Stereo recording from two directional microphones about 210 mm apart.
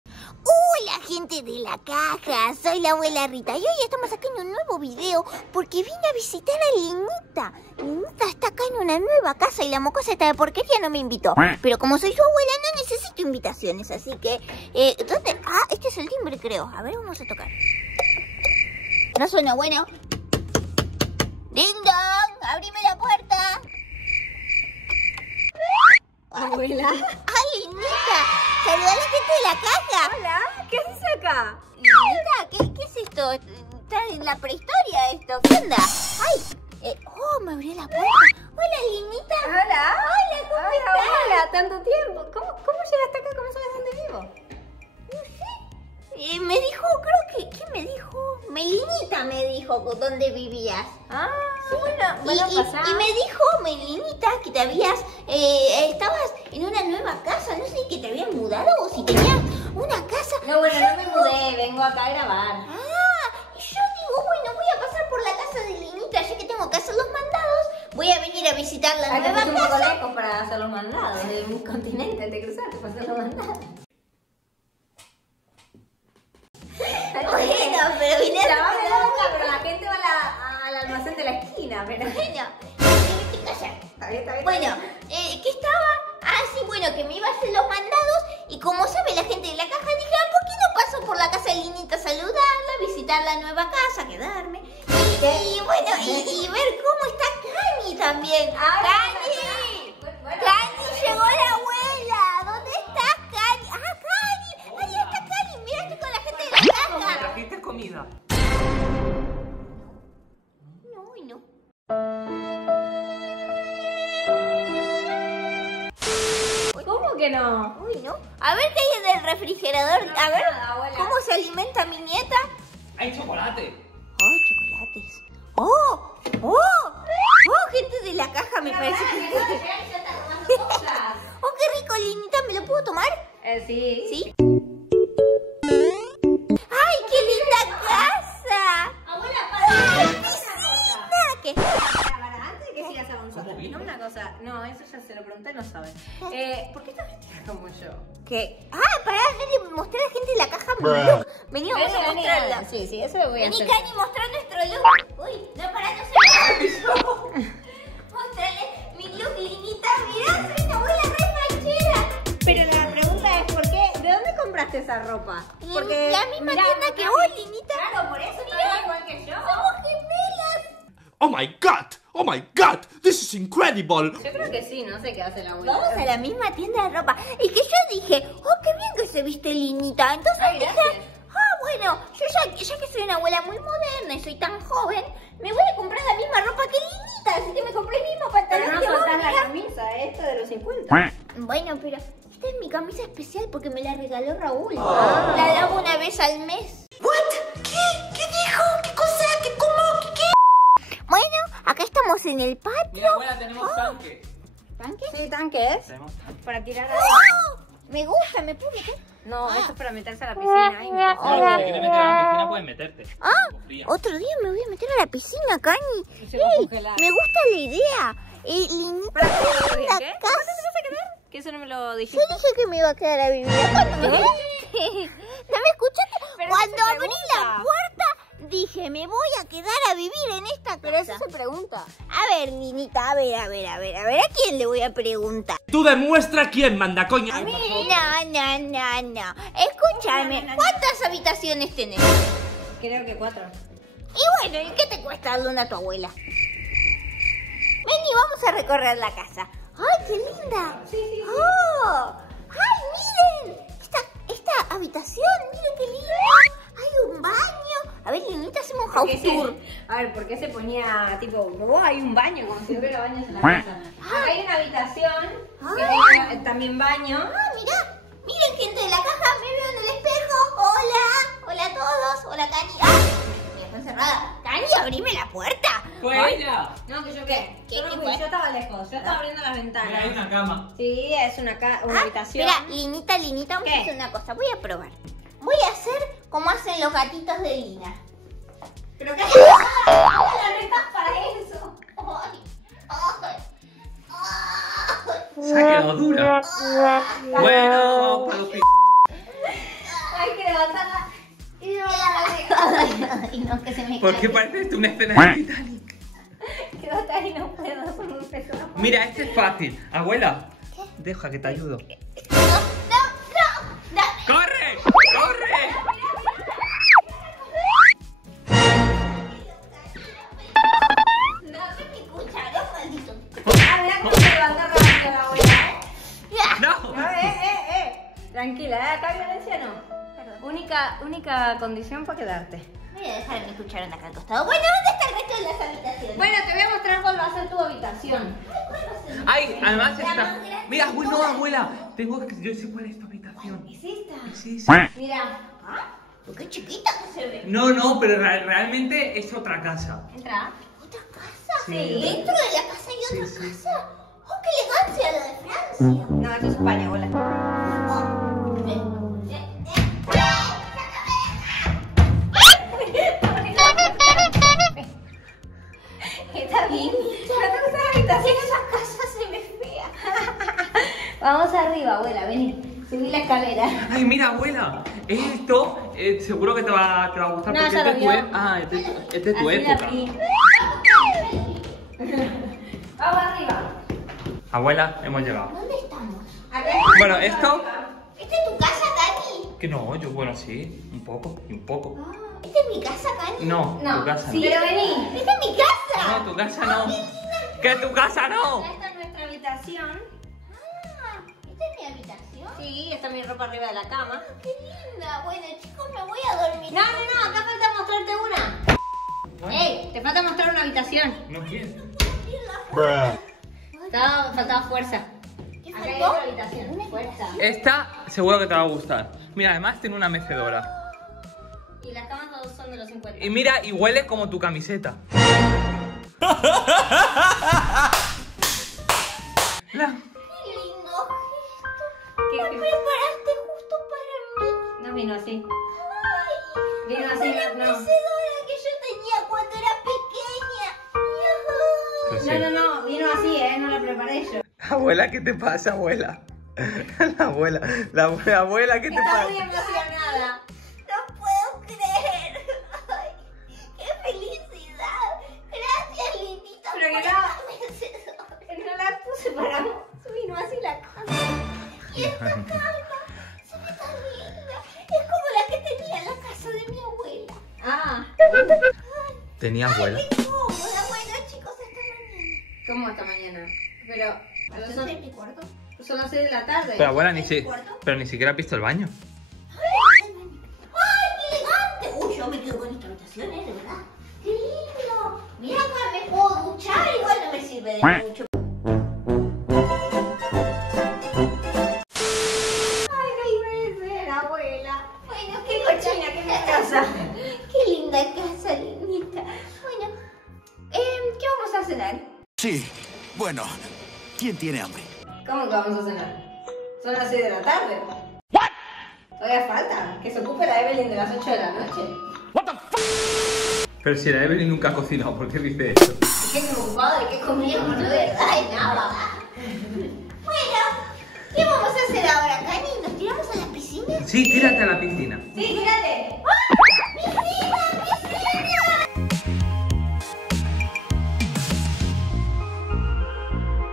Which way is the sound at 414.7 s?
50° right (ahead or behind).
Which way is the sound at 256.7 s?
15° right (ahead or behind).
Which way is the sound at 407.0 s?
30° right (ahead or behind).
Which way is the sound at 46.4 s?
5° left (ahead or behind).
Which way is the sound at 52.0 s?
25° left (ahead or behind).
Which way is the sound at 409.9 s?
40° right (ahead or behind).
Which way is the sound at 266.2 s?
45° left (ahead or behind).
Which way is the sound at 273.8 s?
15° right (ahead or behind).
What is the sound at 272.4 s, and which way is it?
Speech, 20° right (ahead or behind).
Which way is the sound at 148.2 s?
5° left (ahead or behind).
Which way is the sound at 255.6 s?
10° right (ahead or behind).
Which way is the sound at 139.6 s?
Centre (ahead or behind).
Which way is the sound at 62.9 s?
Centre (ahead or behind).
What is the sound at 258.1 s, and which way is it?
Music, 10° left (ahead or behind).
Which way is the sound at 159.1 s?
5° left (ahead or behind).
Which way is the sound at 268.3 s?
25° right (ahead or behind).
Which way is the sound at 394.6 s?
Centre (ahead or behind).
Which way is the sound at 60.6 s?
10° left (ahead or behind).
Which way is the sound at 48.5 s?
10° left (ahead or behind).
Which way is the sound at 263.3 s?
Centre (ahead or behind).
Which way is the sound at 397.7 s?
10° right (ahead or behind).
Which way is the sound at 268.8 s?
10° right (ahead or behind).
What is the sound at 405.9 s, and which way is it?
A child's voice, centre (ahead or behind).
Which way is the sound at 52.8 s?
Centre (ahead or behind).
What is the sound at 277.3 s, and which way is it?
A woman's voice, 20° right (ahead or behind).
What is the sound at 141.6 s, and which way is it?
Speech, 10° right (ahead or behind).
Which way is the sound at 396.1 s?
5° right (ahead or behind).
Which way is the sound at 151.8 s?
30° left (ahead or behind).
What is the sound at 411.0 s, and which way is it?
A child's voice, centre (ahead or behind).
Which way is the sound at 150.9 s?
Centre (ahead or behind).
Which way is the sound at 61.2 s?
30° left (ahead or behind).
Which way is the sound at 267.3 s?
15° right (ahead or behind).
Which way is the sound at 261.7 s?
45° left (ahead or behind).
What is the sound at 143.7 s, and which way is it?
Speech, 10° right (ahead or behind).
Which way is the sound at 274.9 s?
5° right (ahead or behind).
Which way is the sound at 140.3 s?
10° left (ahead or behind).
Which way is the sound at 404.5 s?
Centre (ahead or behind).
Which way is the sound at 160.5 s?
Centre (ahead or behind).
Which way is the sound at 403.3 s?
25° right (ahead or behind).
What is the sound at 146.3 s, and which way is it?
Speech, centre (ahead or behind).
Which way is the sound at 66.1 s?
Centre (ahead or behind).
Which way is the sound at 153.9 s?
10° left (ahead or behind).